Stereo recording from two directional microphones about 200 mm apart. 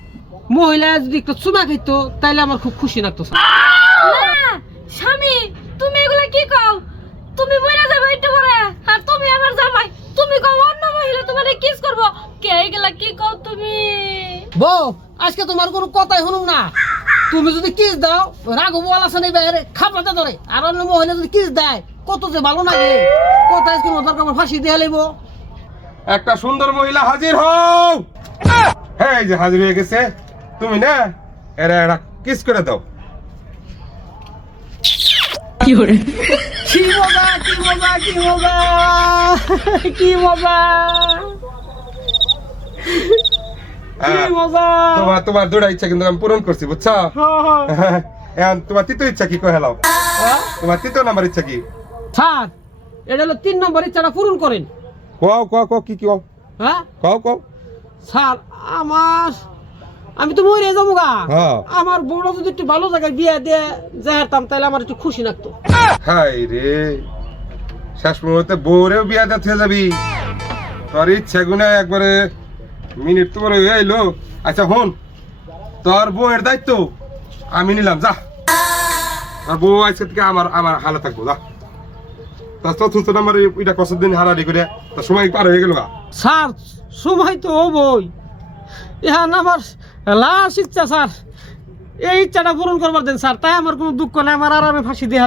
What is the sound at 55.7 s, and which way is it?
Speech, 30° right (ahead or behind).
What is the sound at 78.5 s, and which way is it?
Speech, centre (ahead or behind).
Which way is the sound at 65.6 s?
Centre (ahead or behind).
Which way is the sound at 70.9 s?
10° left (ahead or behind).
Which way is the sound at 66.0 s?
15° left (ahead or behind).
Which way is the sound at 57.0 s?
45° right (ahead or behind).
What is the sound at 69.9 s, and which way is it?
Music, centre (ahead or behind).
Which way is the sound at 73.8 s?
15° left (ahead or behind).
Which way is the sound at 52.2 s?
20° left (ahead or behind).